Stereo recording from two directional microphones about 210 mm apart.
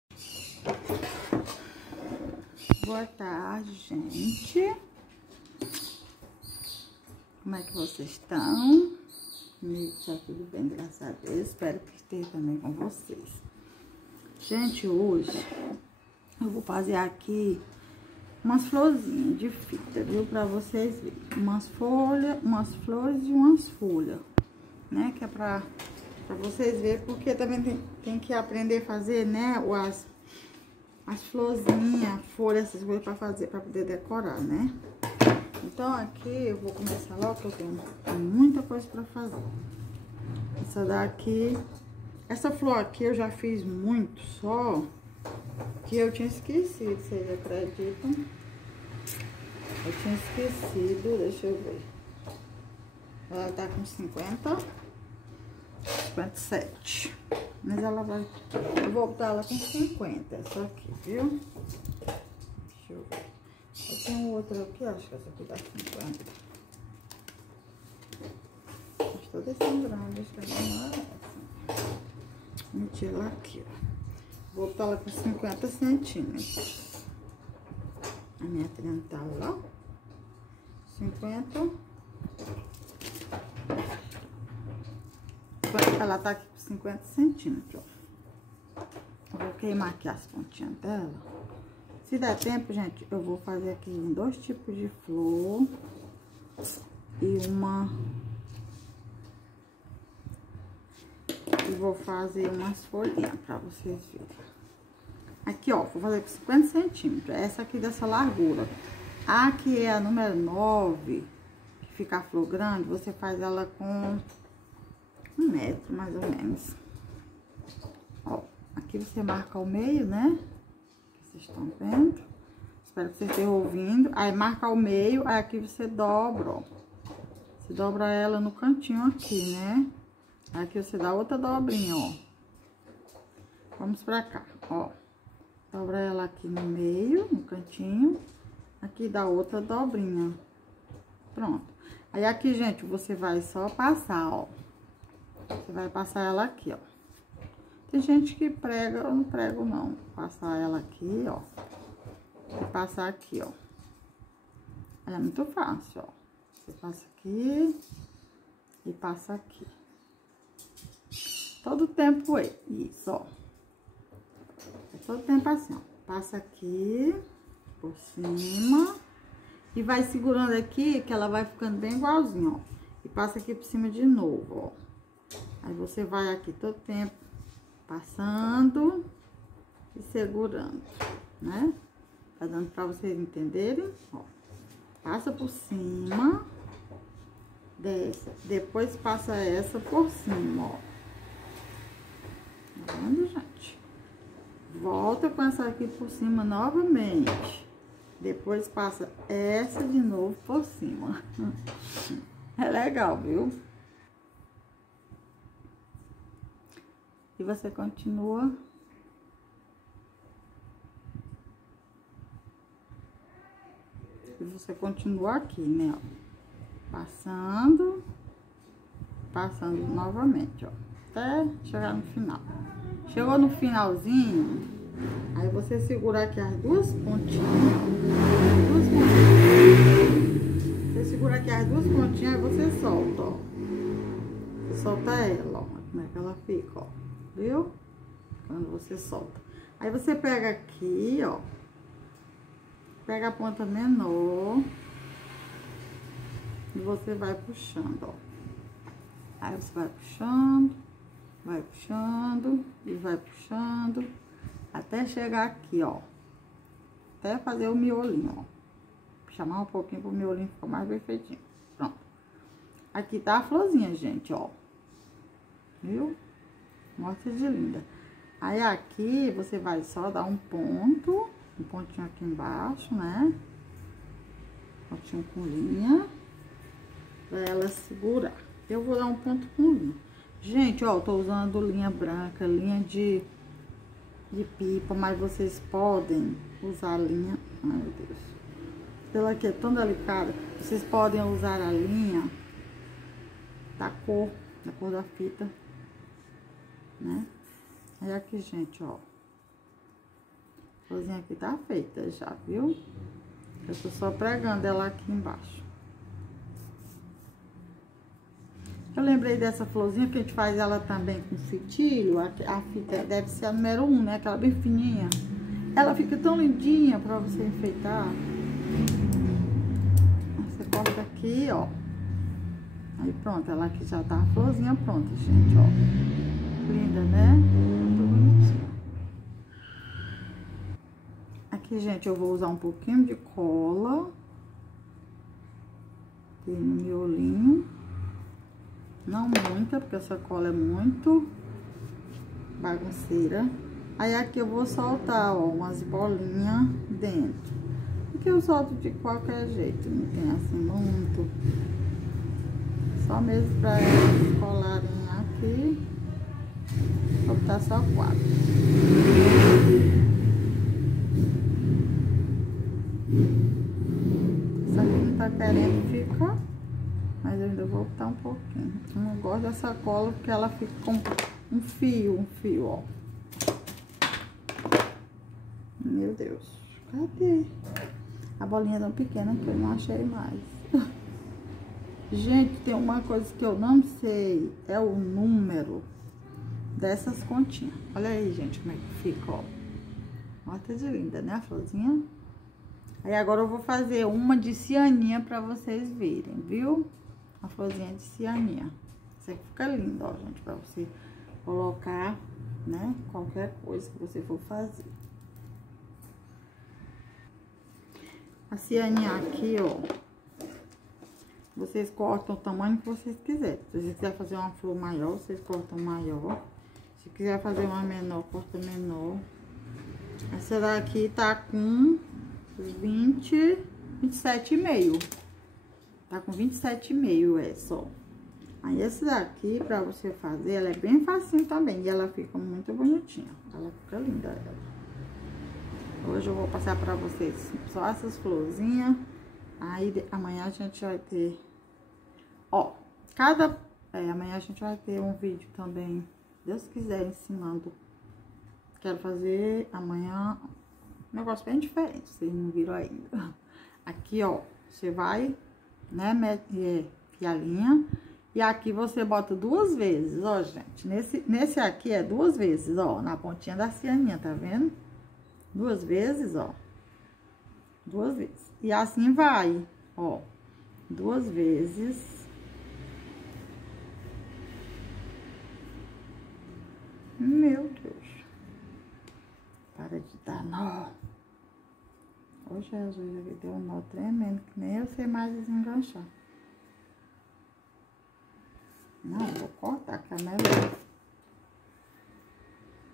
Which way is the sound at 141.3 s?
10° right (ahead or behind).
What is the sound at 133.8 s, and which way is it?
Speech, 10° right (ahead or behind).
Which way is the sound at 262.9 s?
10° right (ahead or behind).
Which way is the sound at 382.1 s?
20° right (ahead or behind).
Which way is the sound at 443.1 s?
5° right (ahead or behind).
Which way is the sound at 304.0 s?
10° right (ahead or behind).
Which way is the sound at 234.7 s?
10° right (ahead or behind).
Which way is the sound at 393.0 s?
5° right (ahead or behind).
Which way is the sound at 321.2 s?
10° right (ahead or behind).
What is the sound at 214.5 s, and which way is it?
Speech, 5° right (ahead or behind).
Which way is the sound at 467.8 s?
5° right (ahead or behind).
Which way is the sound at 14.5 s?
10° right (ahead or behind).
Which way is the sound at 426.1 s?
10° right (ahead or behind).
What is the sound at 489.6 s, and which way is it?
A woman's voice, 10° right (ahead or behind).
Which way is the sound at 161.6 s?
10° right (ahead or behind).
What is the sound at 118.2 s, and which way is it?
Speech, 5° right (ahead or behind).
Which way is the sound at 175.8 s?
5° right (ahead or behind).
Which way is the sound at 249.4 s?
10° right (ahead or behind).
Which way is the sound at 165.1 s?
10° right (ahead or behind).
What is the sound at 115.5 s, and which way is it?
Speech, 5° right (ahead or behind).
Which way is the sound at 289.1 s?
15° right (ahead or behind).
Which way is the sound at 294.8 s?
15° right (ahead or behind).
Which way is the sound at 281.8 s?
10° right (ahead or behind).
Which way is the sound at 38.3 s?
10° right (ahead or behind).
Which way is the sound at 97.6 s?
10° right (ahead or behind).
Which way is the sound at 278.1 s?
10° right (ahead or behind).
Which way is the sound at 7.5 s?
5° right (ahead or behind).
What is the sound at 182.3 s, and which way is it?
A woman's voice, 5° right (ahead or behind).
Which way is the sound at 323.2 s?
10° right (ahead or behind).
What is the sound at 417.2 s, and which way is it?
Speech, 5° right (ahead or behind).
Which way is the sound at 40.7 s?
10° right (ahead or behind).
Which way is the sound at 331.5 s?
10° right (ahead or behind).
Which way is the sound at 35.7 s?
Centre (ahead or behind).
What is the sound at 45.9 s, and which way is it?
Speech, centre (ahead or behind).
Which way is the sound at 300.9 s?
10° right (ahead or behind).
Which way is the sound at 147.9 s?
10° right (ahead or behind).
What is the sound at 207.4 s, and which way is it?
Speech, 5° right (ahead or behind).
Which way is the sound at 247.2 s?
10° right (ahead or behind).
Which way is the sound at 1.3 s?
Centre (ahead or behind).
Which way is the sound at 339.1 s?
10° right (ahead or behind).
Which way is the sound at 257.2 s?
10° right (ahead or behind).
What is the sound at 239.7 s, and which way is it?
Speech, 10° right (ahead or behind).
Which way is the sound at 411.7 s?
5° right (ahead or behind).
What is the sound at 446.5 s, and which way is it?
A woman's voice, 5° right (ahead or behind).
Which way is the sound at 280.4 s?
10° right (ahead or behind).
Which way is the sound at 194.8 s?
10° right (ahead or behind).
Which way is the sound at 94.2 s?
10° right (ahead or behind).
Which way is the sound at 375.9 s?
20° right (ahead or behind).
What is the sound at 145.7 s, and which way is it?
A woman's voice, 10° right (ahead or behind).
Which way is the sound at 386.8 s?
15° right (ahead or behind).